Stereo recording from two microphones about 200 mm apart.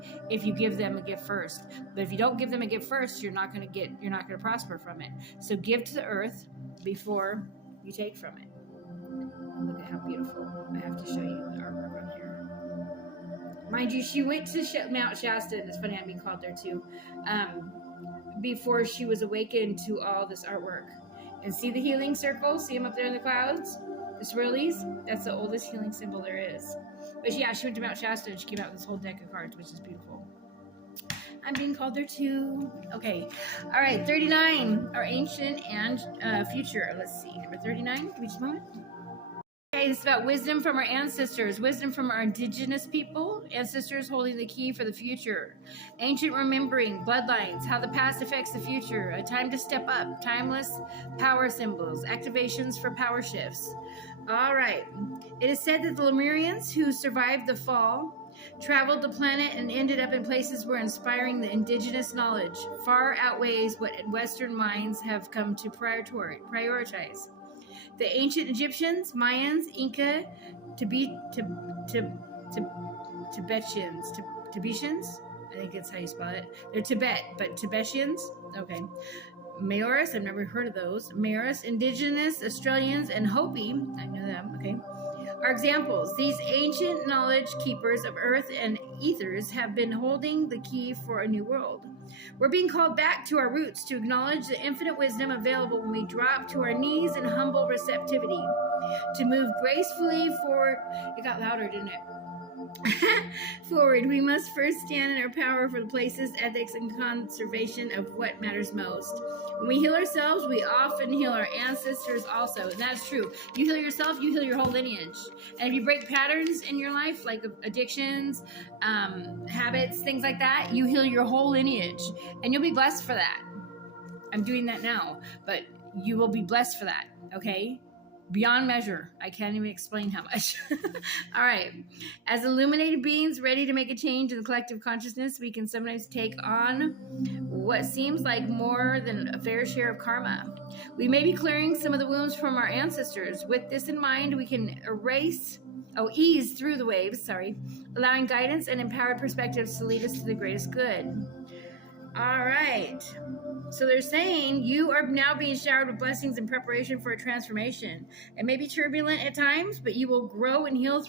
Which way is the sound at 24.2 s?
45° right (ahead or behind).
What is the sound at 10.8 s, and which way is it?
A woman's voice, 50° right (ahead or behind).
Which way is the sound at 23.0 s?
45° right (ahead or behind).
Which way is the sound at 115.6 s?
60° right (ahead or behind).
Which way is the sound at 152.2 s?
60° right (ahead or behind).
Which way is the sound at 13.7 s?
45° right (ahead or behind).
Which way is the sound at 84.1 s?
60° right (ahead or behind).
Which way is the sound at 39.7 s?
60° right (ahead or behind).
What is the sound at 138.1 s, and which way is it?
A woman's voice, 60° right (ahead or behind).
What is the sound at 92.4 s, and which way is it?
A woman's voice, 60° right (ahead or behind).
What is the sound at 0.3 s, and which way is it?
A woman's voice, 60° right (ahead or behind).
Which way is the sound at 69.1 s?
60° right (ahead or behind).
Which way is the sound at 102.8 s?
60° right (ahead or behind).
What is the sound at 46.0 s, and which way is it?
A woman's voice, 65° right (ahead or behind).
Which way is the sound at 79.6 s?
60° right (ahead or behind).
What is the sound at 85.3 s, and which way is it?
A woman's voice, 60° right (ahead or behind).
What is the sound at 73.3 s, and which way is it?
A woman's voice, 60° right (ahead or behind).